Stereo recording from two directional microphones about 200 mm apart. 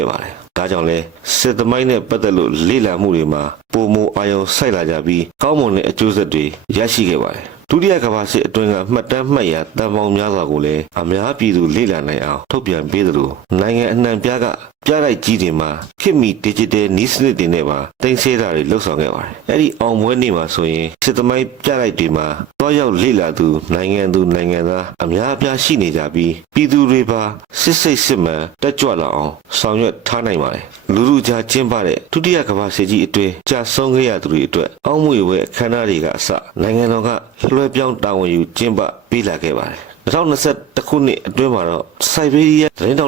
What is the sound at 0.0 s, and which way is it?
Speech, 35° right (ahead or behind).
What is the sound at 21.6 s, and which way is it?
Speech, 40° right (ahead or behind).